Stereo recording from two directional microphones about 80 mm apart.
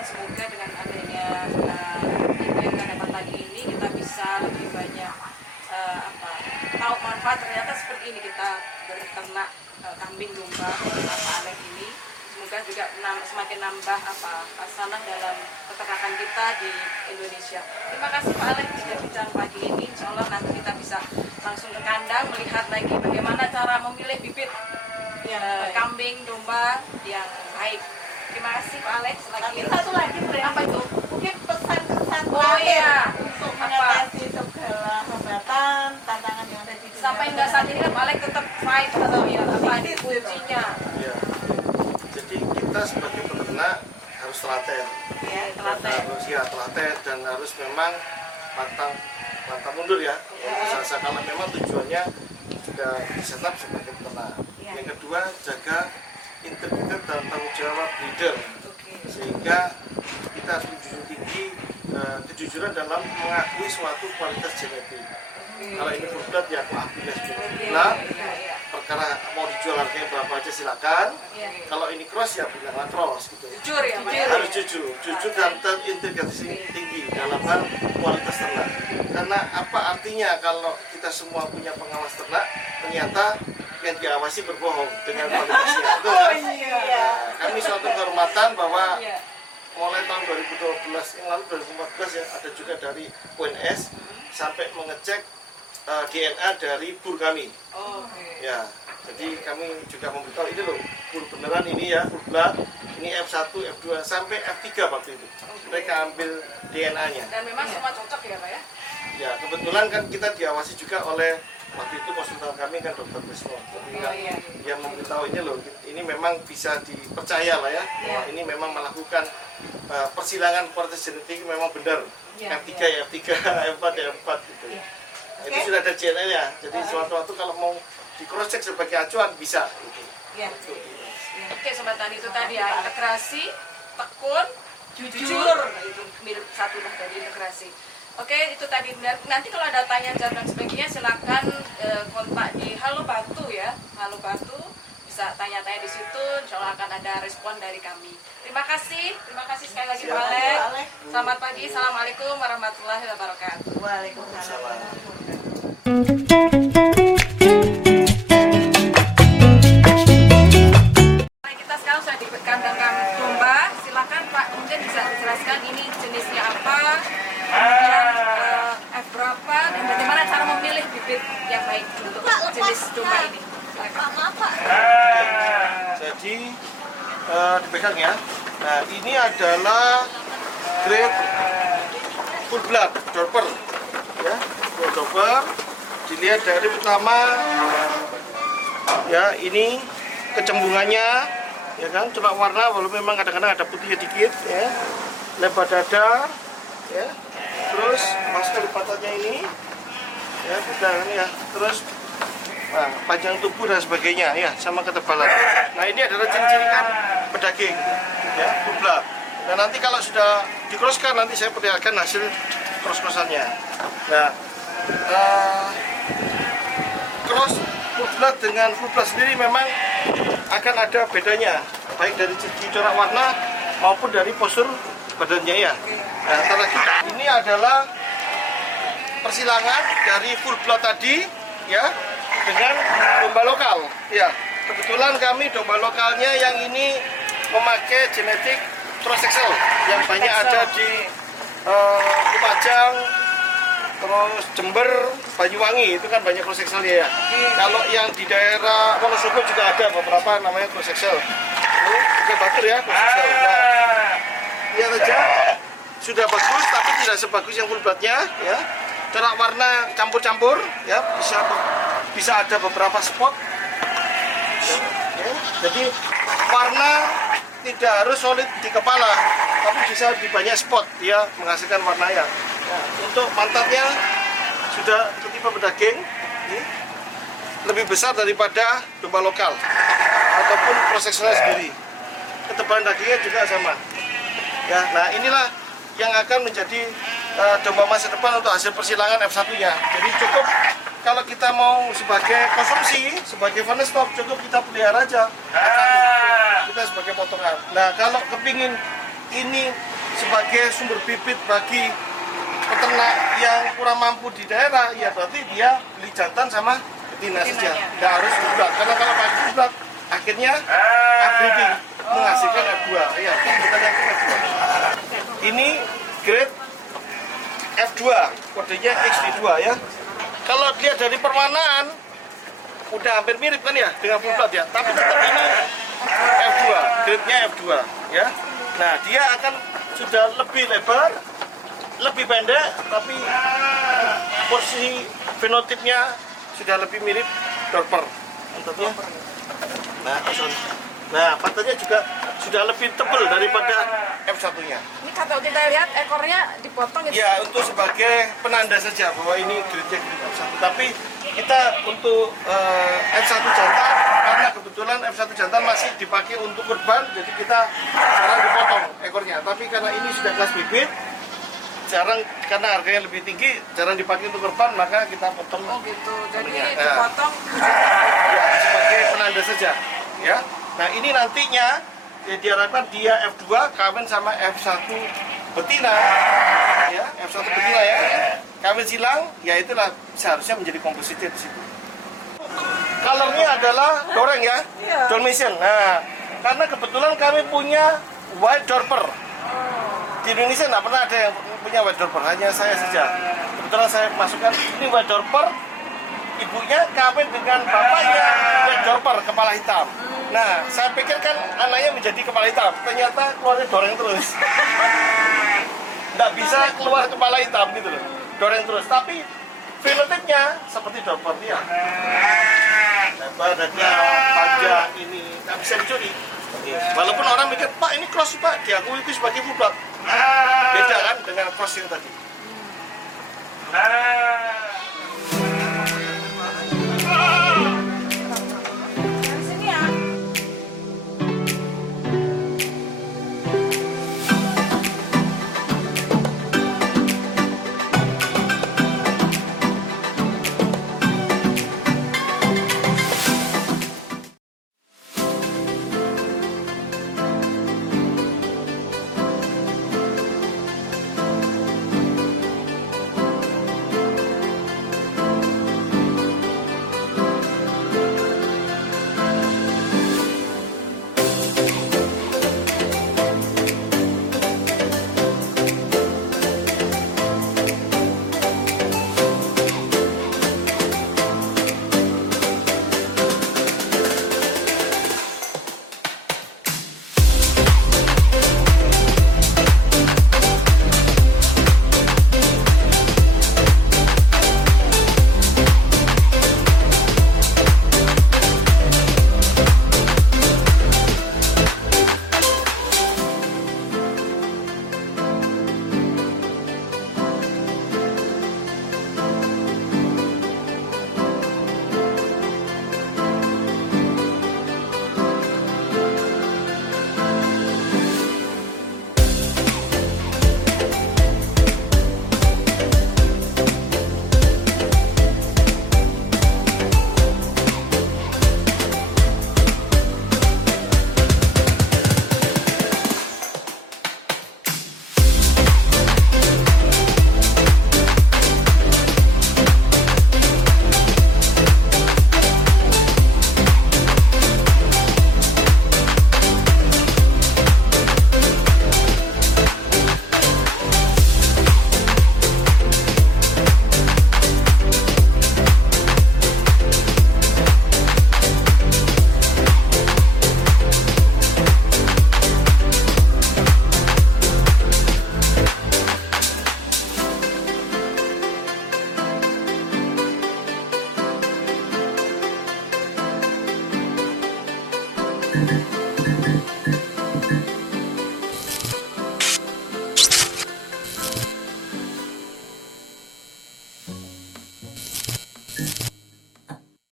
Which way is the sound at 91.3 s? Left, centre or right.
Centre.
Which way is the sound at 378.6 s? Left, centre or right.
Right.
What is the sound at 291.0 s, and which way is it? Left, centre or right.
Speech, centre.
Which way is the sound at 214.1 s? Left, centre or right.
Left.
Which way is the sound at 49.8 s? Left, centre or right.
Centre.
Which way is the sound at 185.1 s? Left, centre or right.
Centre.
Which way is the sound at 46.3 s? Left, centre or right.
Centre.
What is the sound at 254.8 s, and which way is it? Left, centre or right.
Sheep, centre.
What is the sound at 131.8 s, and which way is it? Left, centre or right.
Speech, centre.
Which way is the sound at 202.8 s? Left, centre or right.
Centre.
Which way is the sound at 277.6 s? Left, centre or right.
Centre.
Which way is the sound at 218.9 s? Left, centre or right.
Centre.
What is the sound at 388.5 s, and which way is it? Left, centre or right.
A man's voice, right.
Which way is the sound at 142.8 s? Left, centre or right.
Centre.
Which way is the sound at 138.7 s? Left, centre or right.
Centre.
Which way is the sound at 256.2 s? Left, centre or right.
Centre.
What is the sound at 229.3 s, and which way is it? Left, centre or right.
Speech, centre.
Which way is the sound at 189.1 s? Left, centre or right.
Centre.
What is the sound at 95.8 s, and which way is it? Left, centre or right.
Speech, centre.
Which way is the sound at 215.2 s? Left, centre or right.
Centre.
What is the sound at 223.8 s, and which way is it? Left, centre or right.
Speech, left.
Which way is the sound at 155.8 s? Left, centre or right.
Centre.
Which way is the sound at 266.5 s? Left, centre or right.
Centre.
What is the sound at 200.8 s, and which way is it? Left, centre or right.
Speech, centre.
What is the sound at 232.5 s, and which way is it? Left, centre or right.
Speech, centre.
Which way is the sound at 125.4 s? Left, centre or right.
Centre.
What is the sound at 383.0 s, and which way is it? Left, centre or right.
A man's voice, right.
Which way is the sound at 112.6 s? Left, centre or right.
Centre.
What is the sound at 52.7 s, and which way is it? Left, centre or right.
Speech, centre.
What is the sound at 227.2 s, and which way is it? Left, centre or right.
Speech, centre.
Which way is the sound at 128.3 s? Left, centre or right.
Centre.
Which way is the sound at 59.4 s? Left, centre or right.
Centre.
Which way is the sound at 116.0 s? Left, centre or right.
Centre.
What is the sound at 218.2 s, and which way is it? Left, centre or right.
Speech, centre.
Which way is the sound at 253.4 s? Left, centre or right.
Centre.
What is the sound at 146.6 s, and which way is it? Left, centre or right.
A woman's voice, centre.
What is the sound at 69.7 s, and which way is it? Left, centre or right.
Speech, centre.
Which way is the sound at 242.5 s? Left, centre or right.
Centre.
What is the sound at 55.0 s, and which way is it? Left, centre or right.
Speech, centre.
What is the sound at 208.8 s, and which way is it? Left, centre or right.
Speech, centre.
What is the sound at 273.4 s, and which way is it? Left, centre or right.
Speech, centre.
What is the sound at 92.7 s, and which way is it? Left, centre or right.
Speech, centre.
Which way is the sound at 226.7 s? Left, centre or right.
Centre.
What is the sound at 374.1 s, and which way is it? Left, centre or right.
A man's voice, right.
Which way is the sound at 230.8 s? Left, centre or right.
Centre.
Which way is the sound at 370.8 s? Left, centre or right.
Centre.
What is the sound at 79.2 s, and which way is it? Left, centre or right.
Speech, centre.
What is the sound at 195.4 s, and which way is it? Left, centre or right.
Speech, centre.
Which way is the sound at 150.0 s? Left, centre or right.
Centre.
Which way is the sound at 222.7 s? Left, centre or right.
Centre.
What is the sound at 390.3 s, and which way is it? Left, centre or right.
Speech, right.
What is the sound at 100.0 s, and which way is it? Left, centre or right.
Speech, centre.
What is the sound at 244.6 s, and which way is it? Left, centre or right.
Speech, centre.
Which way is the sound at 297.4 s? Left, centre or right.
Centre.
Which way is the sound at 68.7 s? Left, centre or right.
Centre.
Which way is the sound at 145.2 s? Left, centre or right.
Centre.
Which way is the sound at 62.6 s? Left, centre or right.
Centre.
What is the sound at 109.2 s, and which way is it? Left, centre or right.
Speech, centre.